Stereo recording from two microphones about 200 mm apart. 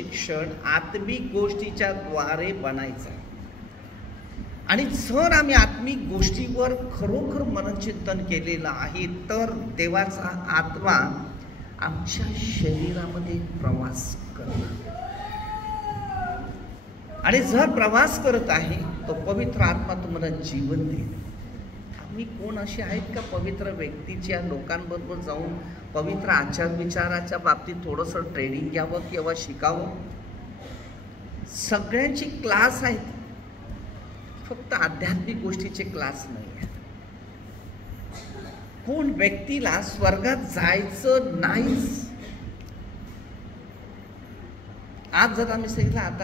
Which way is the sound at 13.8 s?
25° right (ahead or behind).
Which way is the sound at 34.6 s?
20° right (ahead or behind).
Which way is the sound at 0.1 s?
20° right (ahead or behind).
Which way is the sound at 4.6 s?
20° right (ahead or behind).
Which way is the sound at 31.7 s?
20° right (ahead or behind).